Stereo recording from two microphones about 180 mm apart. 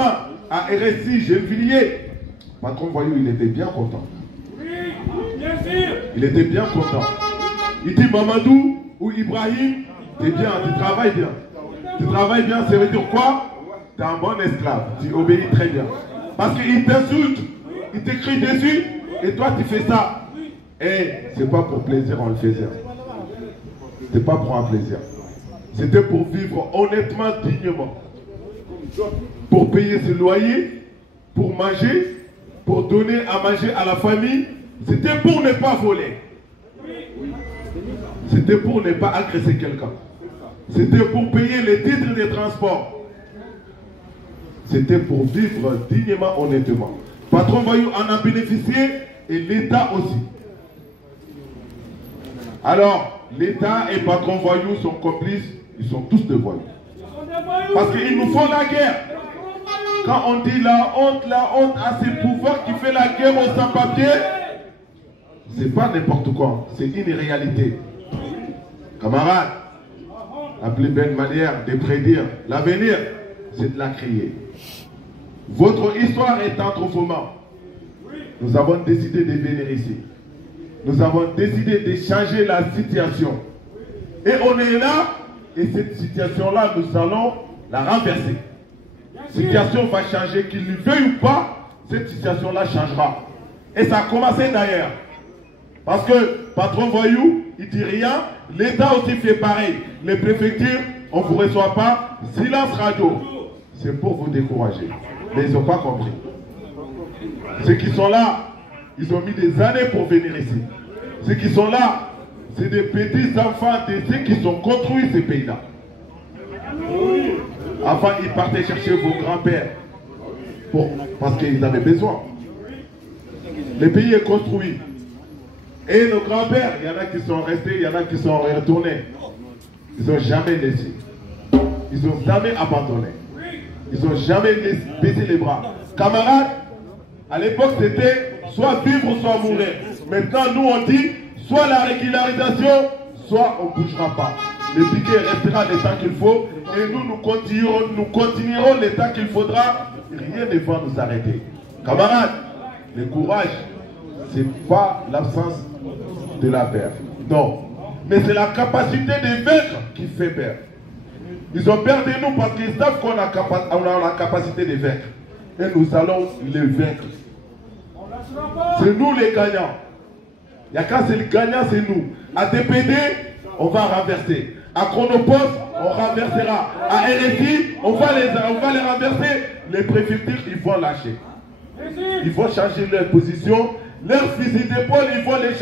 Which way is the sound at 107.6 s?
5° right (ahead or behind).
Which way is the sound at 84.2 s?
15° right (ahead or behind).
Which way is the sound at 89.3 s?
10° right (ahead or behind).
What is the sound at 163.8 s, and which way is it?
A man's voice, 5° right (ahead or behind).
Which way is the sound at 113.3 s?
5° right (ahead or behind).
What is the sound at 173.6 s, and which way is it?
A man's voice, 10° right (ahead or behind).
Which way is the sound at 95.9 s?
5° right (ahead or behind).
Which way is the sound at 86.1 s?
15° right (ahead or behind).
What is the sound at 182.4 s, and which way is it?
A man's voice, 10° right (ahead or behind).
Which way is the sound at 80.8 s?
5° right (ahead or behind).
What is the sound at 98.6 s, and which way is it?
A man's voice, 5° right (ahead or behind).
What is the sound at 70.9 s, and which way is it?
A man's voice, 5° right (ahead or behind).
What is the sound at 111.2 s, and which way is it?
Speech, 5° right (ahead or behind).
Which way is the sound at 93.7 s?
10° right (ahead or behind).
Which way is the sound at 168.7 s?
10° right (ahead or behind).